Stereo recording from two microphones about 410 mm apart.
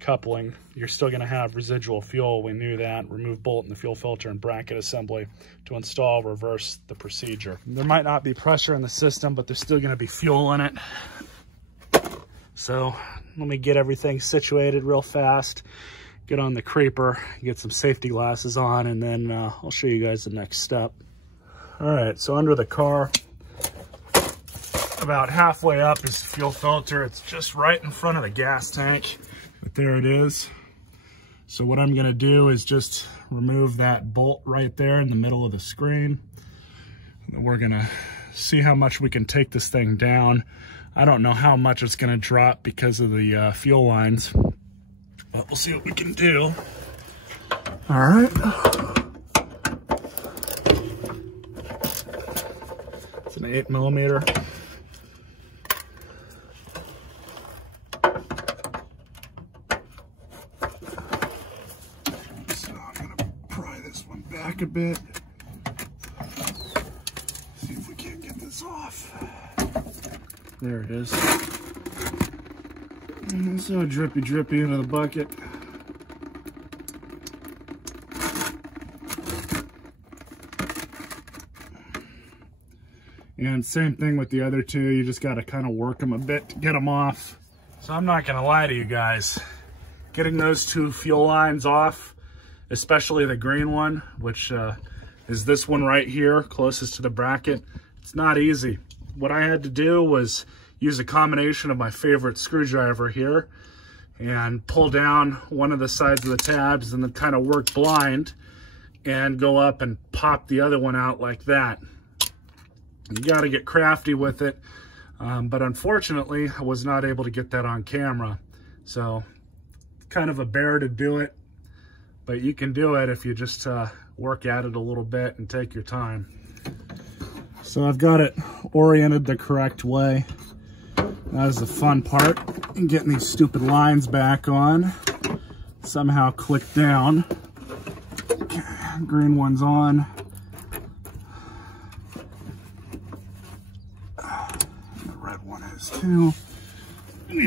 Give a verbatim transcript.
coupling, you're still going to have residual fuel. We knew that. Remove bolt in the fuel filter and bracket assembly to install, reverse the procedure. There might not be pressure in the system, but there's still going to be fuel in it. So let me get everything situated real fast, get on the creeper, get some safety glasses on, and then uh, I'll show you guys the next step. All right, so under the car, about halfway up is the fuel filter. It's just right in front of the gas tank, but there it is. So what I'm gonna do is just remove that bolt right there in the middle of the screen. We're gonna see how much we can take this thing down. I don't know how much it's gonna drop because of the uh, fuel lines, but we'll see what we can do. All right. It's an eight millimeter. So I'm gonna pry this one back a bit. See if we can't get this off. There it is. So drippy drippy into the bucket. And same thing with the other two, you just got to kind of work them a bit to get them off. So I'm not going to lie to you guys, getting those two fuel lines off, especially the green one, which uh, is this one right here, closest to the bracket, it's not easy. What I had to do was use a combination of my favorite screwdriver here and pull down one of the sides of the tabs and then kind of work blind and go up and pop the other one out like that. You got to get crafty with it, um, but unfortunately I was not able to get that on camera. So kind of a bear to do it, but you can do it if you just uh, work at it a little bit and take your time. So I've got it oriented the correct way. That is the fun part, in getting these stupid lines back on. Somehow click down. Okay, green one's on. The red one is too.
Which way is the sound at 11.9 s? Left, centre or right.
Centre.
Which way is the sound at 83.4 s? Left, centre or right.
Centre.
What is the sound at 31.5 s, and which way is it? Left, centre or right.
Speech, left.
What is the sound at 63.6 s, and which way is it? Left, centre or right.
Power windows, centre.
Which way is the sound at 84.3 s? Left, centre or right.
Centre.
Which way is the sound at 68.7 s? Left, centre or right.
Centre.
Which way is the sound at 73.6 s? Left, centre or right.
Centre.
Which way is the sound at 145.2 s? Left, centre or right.
Centre.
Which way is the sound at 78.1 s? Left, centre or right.
Centre.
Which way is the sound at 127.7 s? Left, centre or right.
Centre.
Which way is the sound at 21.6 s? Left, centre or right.
Centre.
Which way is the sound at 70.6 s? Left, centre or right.
Centre.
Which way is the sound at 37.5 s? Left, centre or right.
Left.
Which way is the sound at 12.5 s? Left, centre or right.
Centre.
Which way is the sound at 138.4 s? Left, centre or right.
Centre.